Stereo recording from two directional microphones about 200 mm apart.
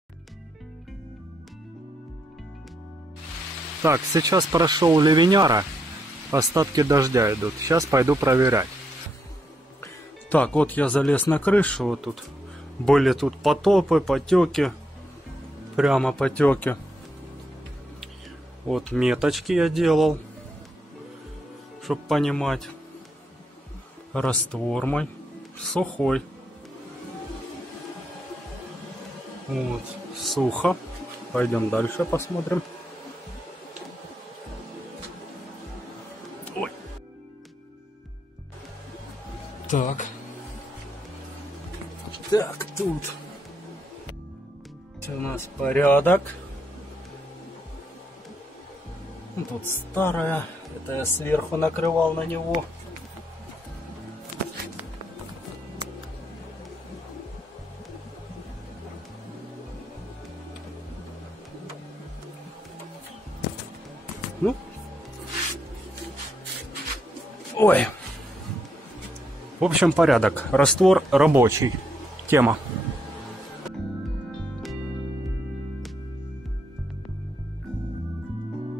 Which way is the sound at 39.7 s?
40° left (ahead or behind).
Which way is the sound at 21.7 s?
Centre (ahead or behind).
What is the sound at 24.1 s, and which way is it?
Speech, 5° left (ahead or behind).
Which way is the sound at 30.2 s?
Centre (ahead or behind).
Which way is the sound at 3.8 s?
15° right (ahead or behind).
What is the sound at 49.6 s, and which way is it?
Speech, 10° left (ahead or behind).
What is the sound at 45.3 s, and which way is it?
Speech, 10° left (ahead or behind).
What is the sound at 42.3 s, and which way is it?
Speech, 15° left (ahead or behind).